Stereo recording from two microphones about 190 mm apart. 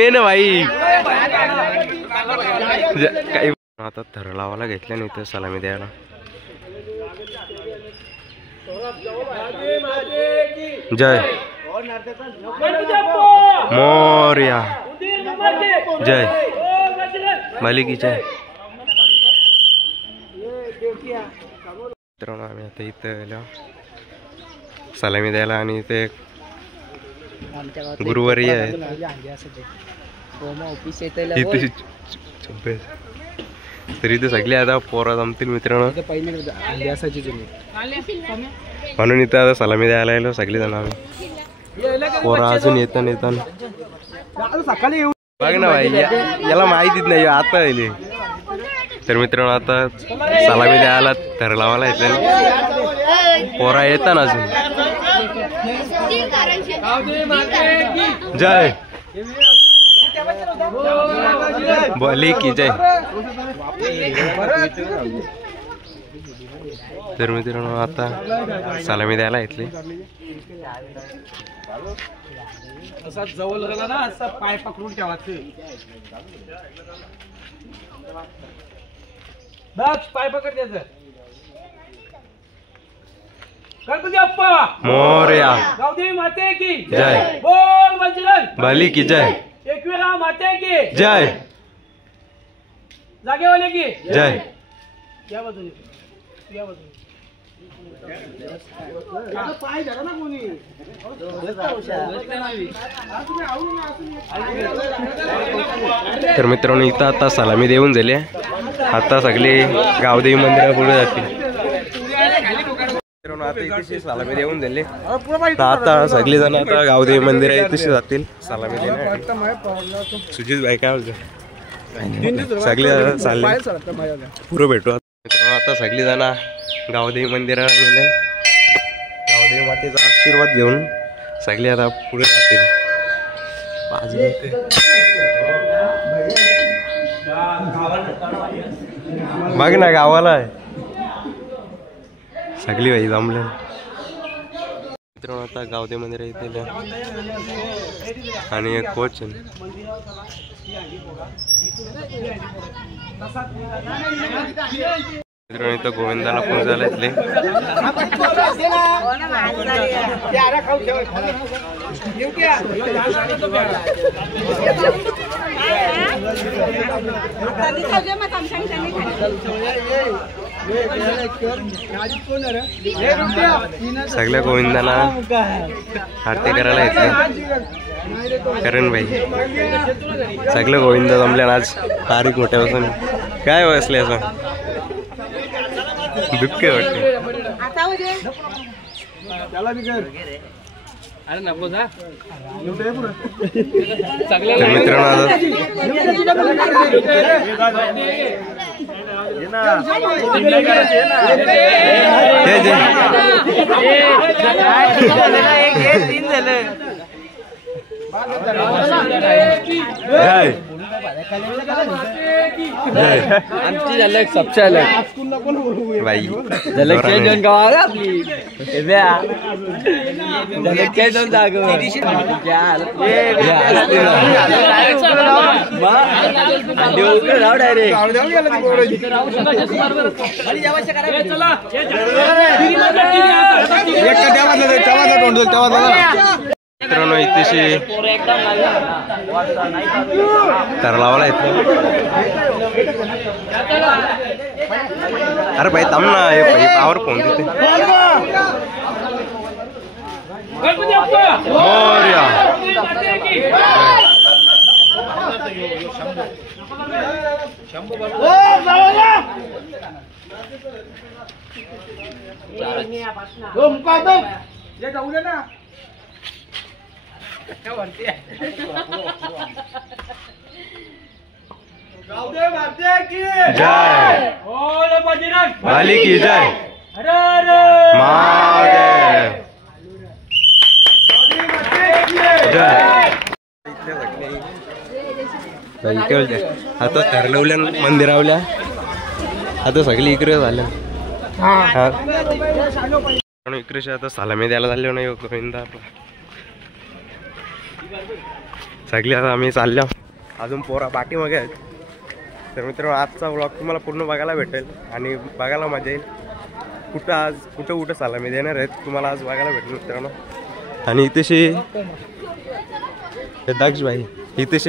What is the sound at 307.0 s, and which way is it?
Speech, 10° left (ahead or behind).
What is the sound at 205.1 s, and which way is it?
Speech, 15° left (ahead or behind).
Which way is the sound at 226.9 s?
55° right (ahead or behind).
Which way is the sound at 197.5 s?
10° left (ahead or behind).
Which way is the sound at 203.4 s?
30° left (ahead or behind).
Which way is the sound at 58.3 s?
Centre (ahead or behind).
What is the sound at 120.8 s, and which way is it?
Speech, 40° left (ahead or behind).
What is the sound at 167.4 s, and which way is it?
Speech, 15° left (ahead or behind).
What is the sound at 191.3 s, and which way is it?
Speech, 60° left (ahead or behind).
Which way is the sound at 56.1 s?
40° left (ahead or behind).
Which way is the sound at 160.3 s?
45° left (ahead or behind).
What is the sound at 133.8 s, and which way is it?
Speech, 45° right (ahead or behind).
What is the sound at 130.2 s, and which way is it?
Bird, 15° right (ahead or behind).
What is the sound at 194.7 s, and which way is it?
A man's voice, 10° left (ahead or behind).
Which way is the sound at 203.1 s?
50° left (ahead or behind).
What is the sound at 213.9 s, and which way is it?
A man's voice, 45° right (ahead or behind).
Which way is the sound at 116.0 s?
30° right (ahead or behind).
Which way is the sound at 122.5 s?
15° right (ahead or behind).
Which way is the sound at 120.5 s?
55° left (ahead or behind).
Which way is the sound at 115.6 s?
10° left (ahead or behind).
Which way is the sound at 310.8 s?
20° right (ahead or behind).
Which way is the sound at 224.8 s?
55° left (ahead or behind).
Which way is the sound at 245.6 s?
Centre (ahead or behind).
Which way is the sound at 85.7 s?
15° left (ahead or behind).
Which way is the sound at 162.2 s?
40° left (ahead or behind).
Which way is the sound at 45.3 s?
15° right (ahead or behind).